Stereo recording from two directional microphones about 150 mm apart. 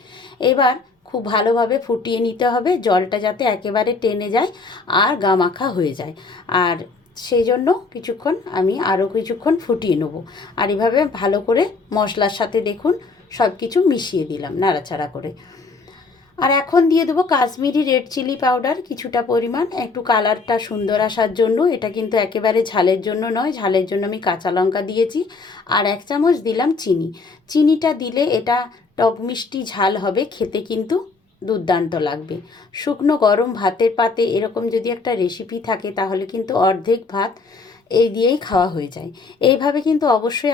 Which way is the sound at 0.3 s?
35° left (ahead or behind).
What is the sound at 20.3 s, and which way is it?
A woman's voice, 30° left (ahead or behind).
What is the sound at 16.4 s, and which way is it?
Speech, 25° left (ahead or behind).